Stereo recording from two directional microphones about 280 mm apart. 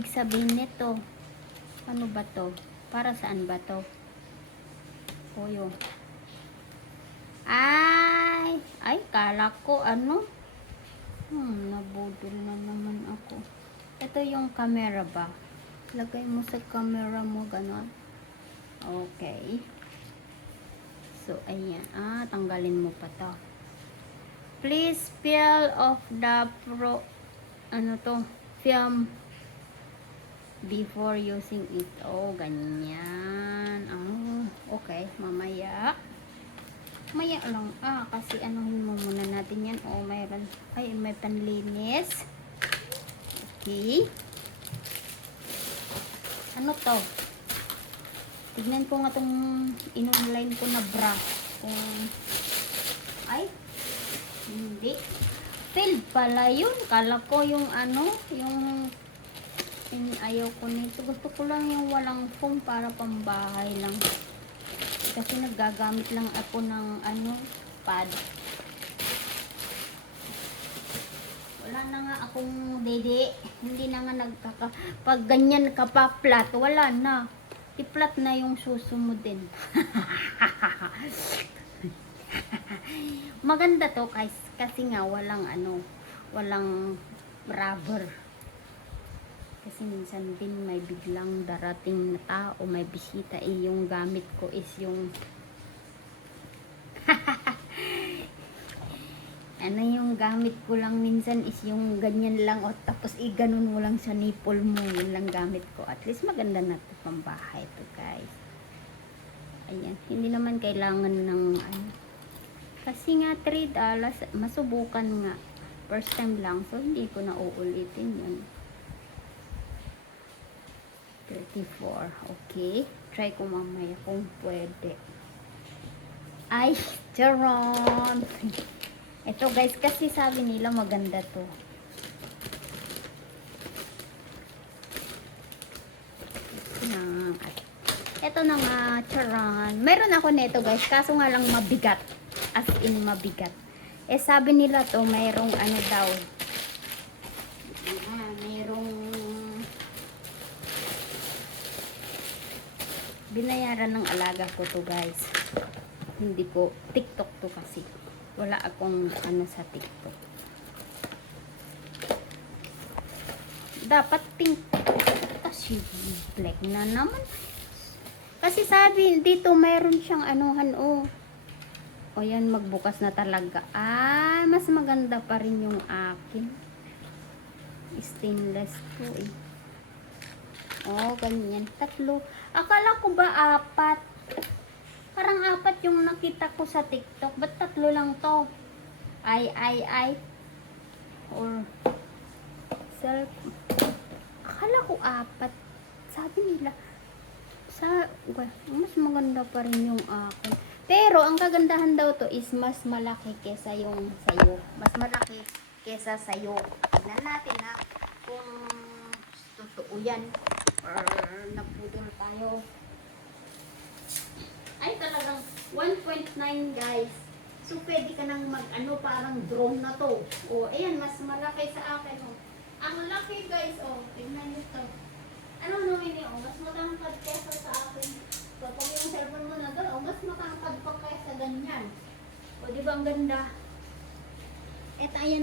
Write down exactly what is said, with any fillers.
sabihin nito, ano ba to? Para saan ba to? O yun. Ay, ay, kala ko ano? Hmm, nabudol na naman ako. Ito yung camera ba? Lagay mo sa camera mo, ganon. Okay. So, ayan. Ah, tanggalin mo pa to. Please peel off the pro, ano to, film before using it. Oh, ganyan. Oh, okay. Mamaya. Mamaya lang. Ah, kasi anuhin mo muna natin yan. Oh, mayroon. Ay, may panlinis. Okay. Ano to? Tignan ko nga itong in-online ko na bra. Kung, ay, hindi. Filled pala yun. Kala ko yung ano, yung ayaw ko nito. Gusto ko lang yung walang foam para pambahay lang. Kasi nagagamit lang ako ng ano, pad. Wala na nga akong dede. Hindi na nga nagkaka... Pag ganyan ka pa flat, wala na. I-flat na yung suso mo din. Maganda to guys. Kasi nga walang ano, walang rubber. Kasi minsan din may biglang darating na tao, may bisita, eh yung gamit ko is yung ano yung gamit ko lang minsan is yung ganyan lang, o tapos i-ganon mo lang sa nipple mo, yun lang gamit ko. At least maganda na ito pang bahay to guys. Ayan, hindi naman kailangan ng ano, kasi nga three dollars, masubukan nga, first time lang, so hindi ko na uulitin yun. thirty-four. Okay. Try ko mamaya kung pwede. Ay, charon! Ito guys, kasi sabi nila maganda to. Ito na nga, charon. Meron ako nito guys, kaso nga lang mabigat. As in mabigat. Eh sabi nila to, mayroong ano daw. Ah, mayroong binayaran ng alaga ko to guys. Hindi ko, TikTok to kasi. Wala akong ano sa TikTok. Dapat pink. Kasi black na naman. Kasi sabi dito mayroon siyang anuhan oh. O yan, magbukas na talaga. Ah, mas maganda pa rin yung akin. Stainless to eh. Oh, ganyan. Tatlo. Akala ko ba apat? Parang apat yung nakita ko sa TikTok. Ba't tatlo lang to? Ay, ay, ay. Or self. Akala ko apat. Sabi nila, sa, mas maganda pa rin yung akin. Pero, ang kagandahan daw to is mas malaki kesa yung sayo. Mas malaki kesa sayo. Tignan natin ha. Kung totoo yan. Or nagpudol tayo. Ay talagang one point nine guys. So pwede ka nang mag ano, parang drone na to. O ayan, mas malaki sa akin oh. Ang laki guys oh. Tignan nyo to. Ano naman yun oh. Mas matangkad kesa sa akin. So pag yung cellphone mo na doon oh, mas matangkad pa kesa ganyan. O diba ang ganda. Eto ayan.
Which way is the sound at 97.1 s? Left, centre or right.
Left.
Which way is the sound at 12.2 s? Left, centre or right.
Left.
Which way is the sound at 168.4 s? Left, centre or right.
Left.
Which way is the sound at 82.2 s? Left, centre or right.
Left.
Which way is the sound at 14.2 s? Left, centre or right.
Left.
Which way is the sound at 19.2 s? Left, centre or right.
Left.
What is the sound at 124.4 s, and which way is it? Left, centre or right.
A child's voice, left.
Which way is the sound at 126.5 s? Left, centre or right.
Left.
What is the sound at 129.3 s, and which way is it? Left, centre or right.
A child's voice, left.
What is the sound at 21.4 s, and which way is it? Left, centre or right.
Speech, left.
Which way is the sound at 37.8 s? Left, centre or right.
Left.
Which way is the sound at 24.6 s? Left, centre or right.
Left.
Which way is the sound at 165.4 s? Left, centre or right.
Left.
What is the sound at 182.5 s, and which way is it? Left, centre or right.
A woman's voice, left.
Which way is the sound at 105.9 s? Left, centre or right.
Left.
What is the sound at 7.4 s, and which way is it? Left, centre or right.
A child's voice, left.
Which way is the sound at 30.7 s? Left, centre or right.
Left.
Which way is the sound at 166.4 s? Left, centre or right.
Left.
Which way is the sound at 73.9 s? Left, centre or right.
Left.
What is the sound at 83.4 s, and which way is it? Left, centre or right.
A woman's voice, left.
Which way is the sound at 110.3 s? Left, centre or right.
Left.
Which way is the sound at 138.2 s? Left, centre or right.
Left.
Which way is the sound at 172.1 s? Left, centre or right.
Left.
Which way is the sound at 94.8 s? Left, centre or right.
Left.